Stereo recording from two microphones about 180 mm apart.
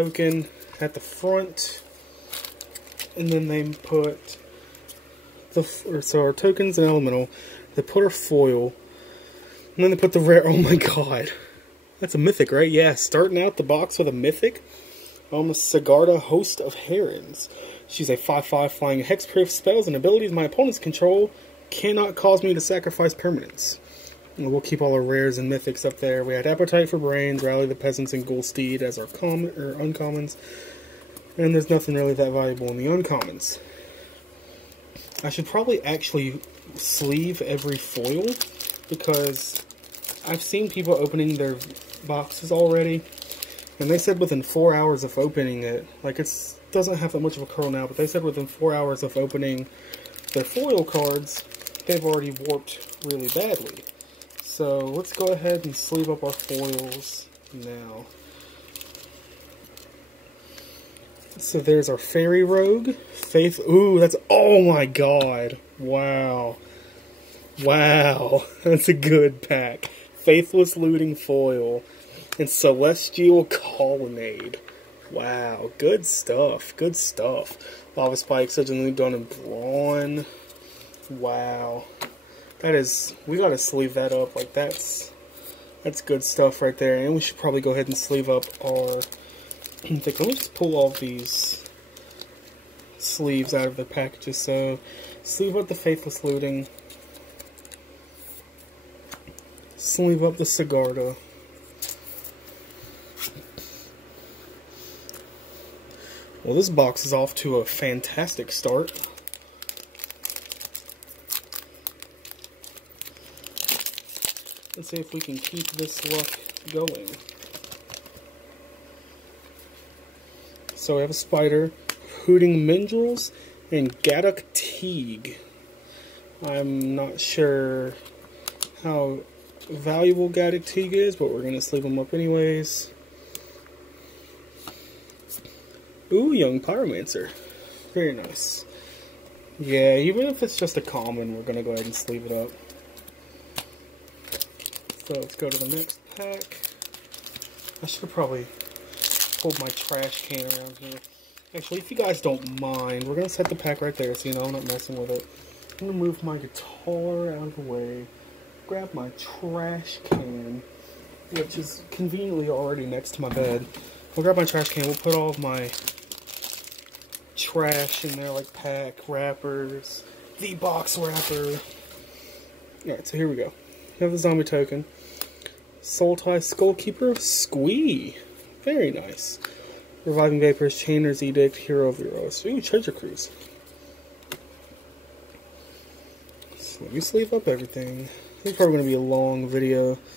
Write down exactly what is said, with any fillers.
broken at the front, and then they put the so our tokens and elemental. They put our foil, and then they put the rare. Oh my god, that's a mythic, right? Yeah, starting out the box with a mythic. Um, Sigarda, Host of Herons. She's a five five flying hexproof. Spells and abilities my opponents control cannot cause me to sacrifice permanents. And we'll keep all our rares and mythics up there. We had Appetite for Brains, Rally the Peasants, and Ghoulsteed as our common or uncommons. And there's nothing really that valuable in the uncommons. I should probably actually sleeve every foil, because I've seen people opening their boxes already, and they said within four hours of opening it, like it doesn't have that much of a curl now, but they said within four hours of opening their foil cards, they've already warped really badly. So let's go ahead and sleeve up our foils now. So there's our Fairy Rogue, Faith. Ooh, that's, oh my god, wow, wow, that's a good pack. Faithless Looting Foil and Celestial Colonnade. Wow, good stuff, good stuff. Lava Spike, Suddenly Gone in Brawn. Wow, that is, we gotta sleeve that up. Like that's, that's good stuff right there. And we should probably go ahead and sleeve up our. I think let me just pull all of these sleeves out of the packages. So, sleeve up the Faithless Looting. Sleeve up the Sigarda. Well, this box is off to a fantastic start. Let's see if we can keep this luck going. So we have a Spider, Hooting Mindrils, and Gaddock Teague. I'm not sure how valuable Gaddock Teague is, but we're going to sleeve them up anyways. Ooh, Young Pyromancer. Very nice. Yeah, even if it's just a common, we're going to go ahead and sleeve it up. So let's go to the next pack. I should have probably pulled my trash can around here. Actually, if you guys don't mind, we're going to set the pack right there so you know I'm not messing with it. I'm going to move my guitar out of the way, grab my trash can, which is conveniently already next to my bed. We'll grab my trash can, we'll put all of my trash in there, like pack, wrappers, the box wrapper. Alright, so here we go. We have the zombie token. Sultai Skullkeeper, Squee. Very nice. Reviving Vapors, Chainer's Edict, Hero of Heroes. Ooh, Treasure Cruise. So let me sleeve up everything. This is probably going to be a long video.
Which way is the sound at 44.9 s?
40° left (ahead or behind).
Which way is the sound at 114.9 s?
Centre (ahead or behind).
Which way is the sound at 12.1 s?
90° left.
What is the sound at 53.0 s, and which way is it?
Speech, 35° left (ahead or behind).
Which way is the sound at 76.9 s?
75° left (ahead or behind).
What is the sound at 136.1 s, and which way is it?
Speech, 65° left (ahead or behind).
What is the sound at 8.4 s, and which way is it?
Speech, 55° left (ahead or behind).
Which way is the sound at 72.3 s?
50° left (ahead or behind).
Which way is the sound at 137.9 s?
55° left (ahead or behind).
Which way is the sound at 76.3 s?
65° left (ahead or behind).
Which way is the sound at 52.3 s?
10° left (ahead or behind).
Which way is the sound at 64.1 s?
60° left (ahead or behind).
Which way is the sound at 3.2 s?
40° left (ahead or behind).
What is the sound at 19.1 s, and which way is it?
Speech, 35° left (ahead or behind).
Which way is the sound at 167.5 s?
35° left (ahead or behind).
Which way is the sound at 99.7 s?
80° left.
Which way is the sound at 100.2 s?
75° left (ahead or behind).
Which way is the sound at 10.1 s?
75° left (ahead or behind).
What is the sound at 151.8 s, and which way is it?
Speech, 40° left (ahead or behind).